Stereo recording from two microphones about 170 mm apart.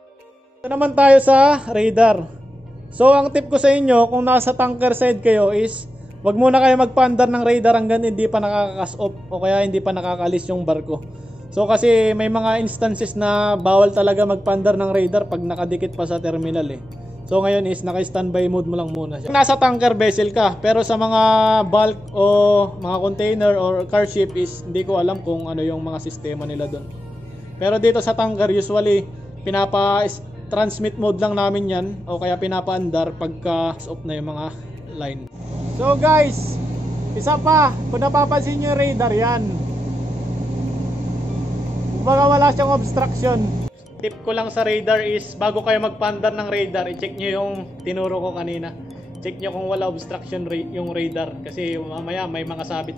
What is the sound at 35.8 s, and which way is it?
A woman's voice, 10° right (ahead or behind).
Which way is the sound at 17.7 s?
5° right (ahead or behind).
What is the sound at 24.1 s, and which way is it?
Speech, 10° right (ahead or behind).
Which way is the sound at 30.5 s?
10° right (ahead or behind).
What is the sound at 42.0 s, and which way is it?
Speech, 20° right (ahead or behind).